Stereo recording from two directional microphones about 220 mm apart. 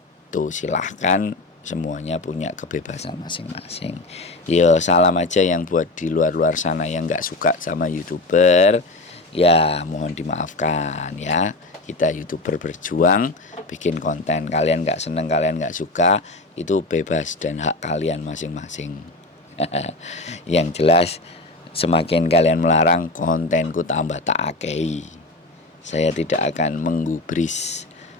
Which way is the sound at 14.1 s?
35° left (ahead or behind).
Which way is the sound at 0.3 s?
35° left (ahead or behind).